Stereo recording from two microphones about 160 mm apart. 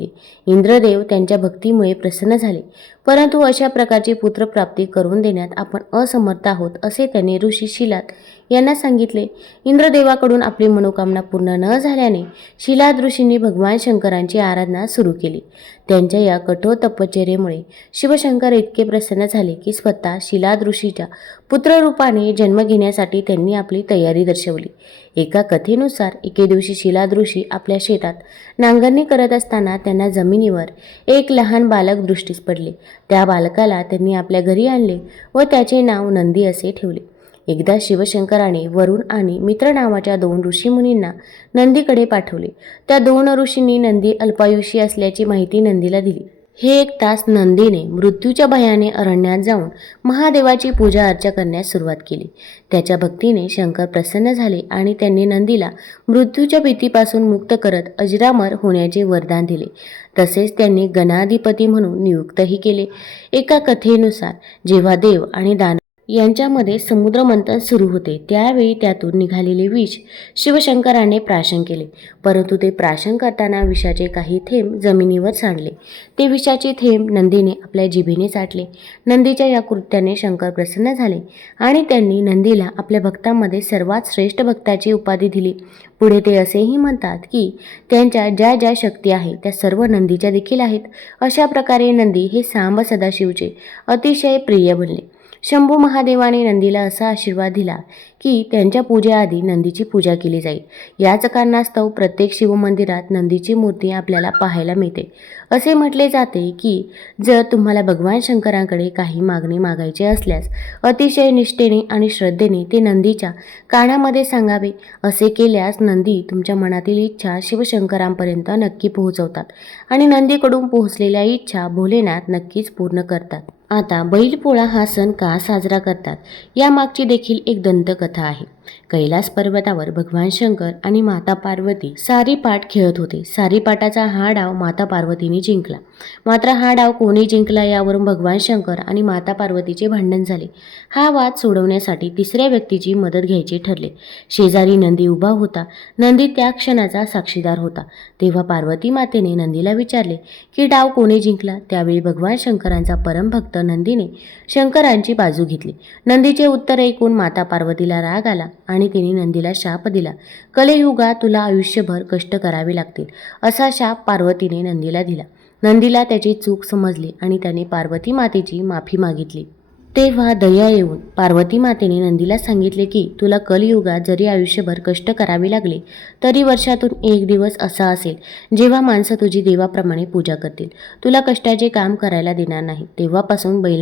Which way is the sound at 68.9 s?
30° left (ahead or behind).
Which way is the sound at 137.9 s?
25° left (ahead or behind).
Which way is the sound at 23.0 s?
25° left (ahead or behind).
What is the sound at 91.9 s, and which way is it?
A woman's voice, 15° left (ahead or behind).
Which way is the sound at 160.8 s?
20° left (ahead or behind).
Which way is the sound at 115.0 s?
20° left (ahead or behind).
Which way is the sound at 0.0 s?
25° left (ahead or behind).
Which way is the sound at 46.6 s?
25° left (ahead or behind).